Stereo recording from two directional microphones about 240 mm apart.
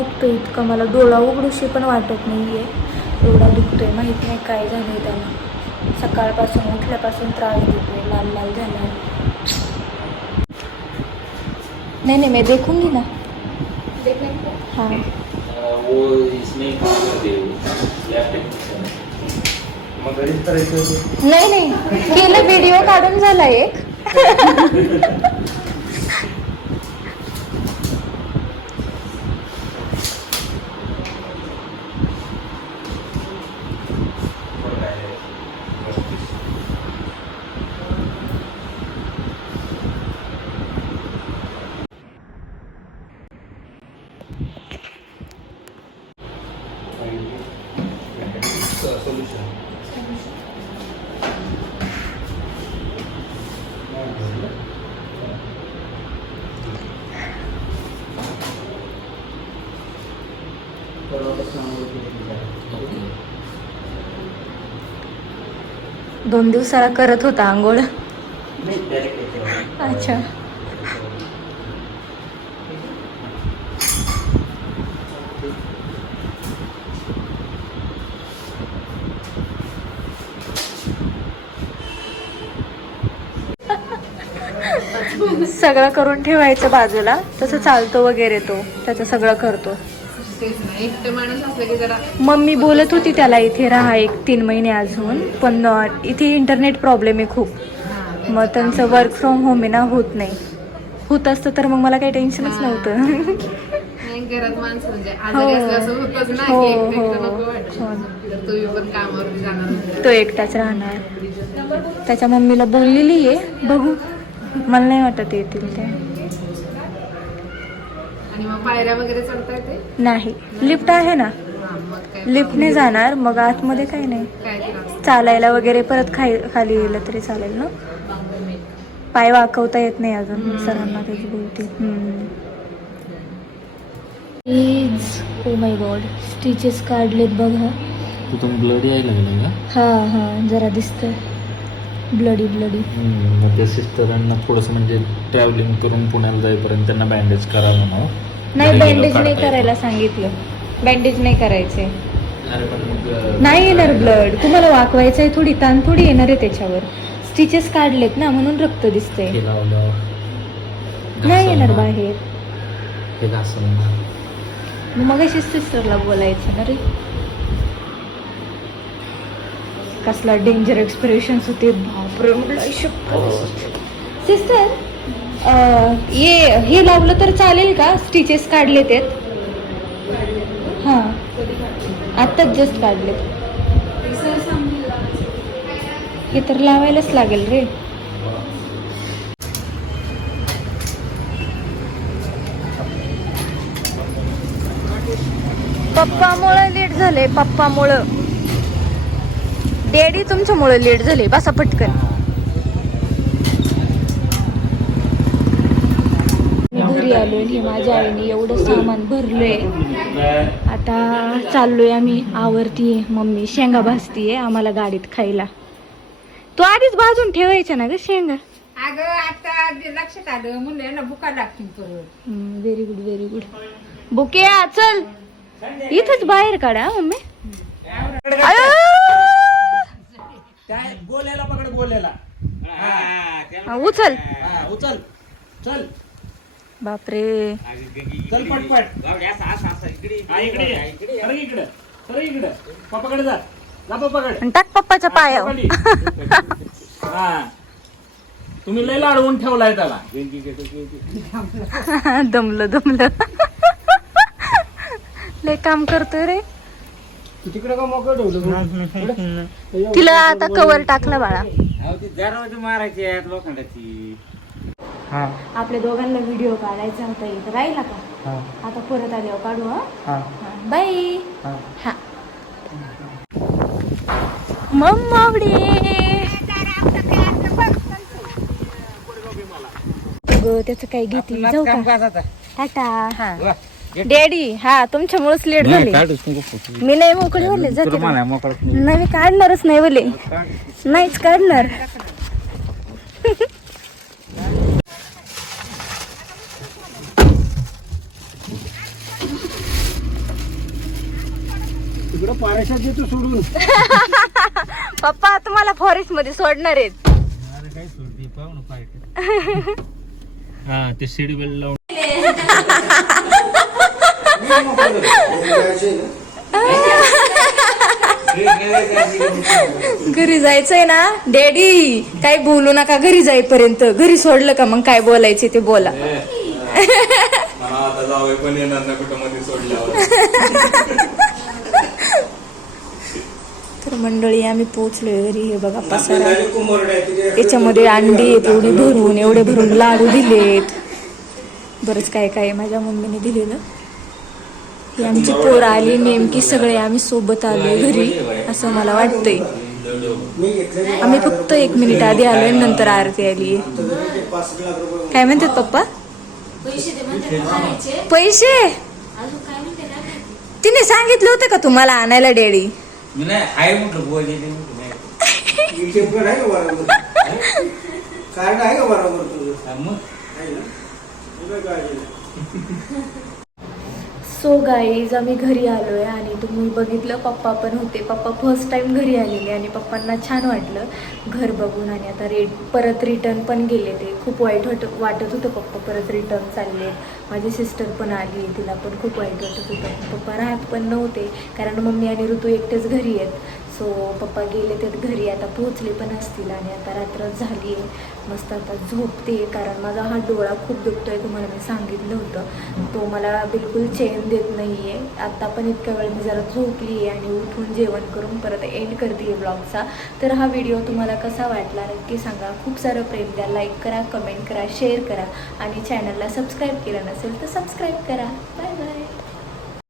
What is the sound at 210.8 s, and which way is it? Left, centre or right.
A woman's voice, centre.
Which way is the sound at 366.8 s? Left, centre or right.
Centre.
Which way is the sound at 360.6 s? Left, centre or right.
Centre.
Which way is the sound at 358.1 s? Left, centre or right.
Centre.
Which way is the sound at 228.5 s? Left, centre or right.
Centre.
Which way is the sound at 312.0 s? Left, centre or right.
Centre.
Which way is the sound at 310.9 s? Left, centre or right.
Right.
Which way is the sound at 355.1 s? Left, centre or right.
Centre.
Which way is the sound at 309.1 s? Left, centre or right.
Centre.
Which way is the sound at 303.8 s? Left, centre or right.
Centre.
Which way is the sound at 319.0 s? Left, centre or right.
Centre.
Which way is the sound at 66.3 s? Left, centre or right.
Centre.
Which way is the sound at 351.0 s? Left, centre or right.
Centre.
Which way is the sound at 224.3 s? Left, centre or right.
Centre.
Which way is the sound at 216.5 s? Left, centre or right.
Centre.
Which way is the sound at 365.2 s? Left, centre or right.
Centre.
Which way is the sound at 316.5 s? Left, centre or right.
Centre.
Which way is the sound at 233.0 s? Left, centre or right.
Left.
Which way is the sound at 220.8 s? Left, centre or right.
Centre.